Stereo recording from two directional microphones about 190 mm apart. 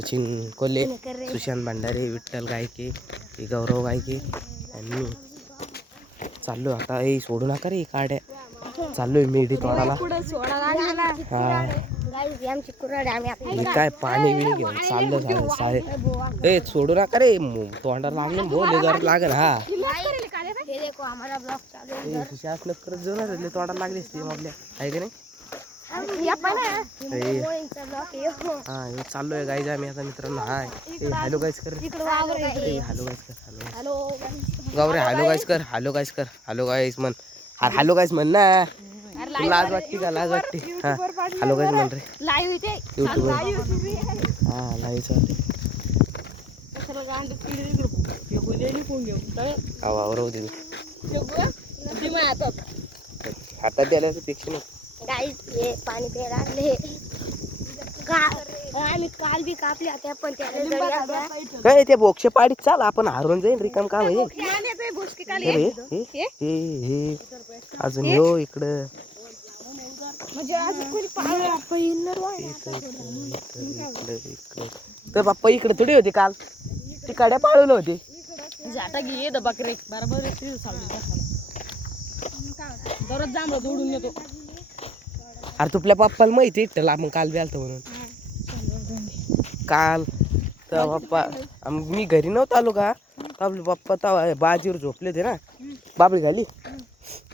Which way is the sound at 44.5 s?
20° right (ahead or behind).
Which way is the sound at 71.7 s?
20° right (ahead or behind).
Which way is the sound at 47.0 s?
25° right (ahead or behind).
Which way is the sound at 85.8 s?
30° right (ahead or behind).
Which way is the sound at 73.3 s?
35° left (ahead or behind).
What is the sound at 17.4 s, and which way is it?
Speech, 35° right (ahead or behind).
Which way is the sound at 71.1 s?
5° right (ahead or behind).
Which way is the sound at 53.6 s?
30° right (ahead or behind).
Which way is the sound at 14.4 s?
50° right (ahead or behind).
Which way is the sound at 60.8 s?
10° left (ahead or behind).